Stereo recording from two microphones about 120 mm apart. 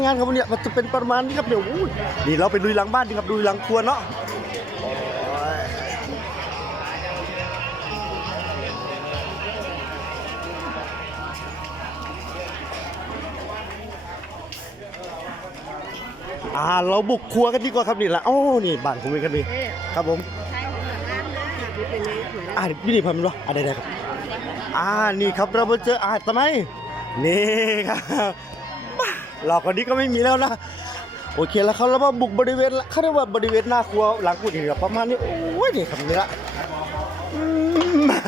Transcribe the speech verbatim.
งานครับวันนี้มันจะเป็นประมาณนี้ครับเดี๋ยวนี่เราไปดูหลังบ้านดีครับดูหลังครัวเนาะอ่าเราบุกครัวกันดีกว่าครับนี่ละโอ้นี่บ้านผมเองครับนี่ครับผมอ่านี่นี่พันมั้ยอ่าได้ได้ครับอ่านี่ครับเราไปเจออ่าทำไมนี่ครับเราคนนี้ก็ไม่มีแล้วนะโอเคแล้วเขาเรามาบุกบริเวณเขาเรียกว่าบริเวณหน้าครัวหลังกูนี่ครับประมาณนี้โอ้ยนี่ครับนี่ละ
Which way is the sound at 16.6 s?
20° left (ahead or behind).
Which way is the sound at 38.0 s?
30° left (ahead or behind).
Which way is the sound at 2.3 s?
25° left (ahead or behind).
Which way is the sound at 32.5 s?
45° left (ahead or behind).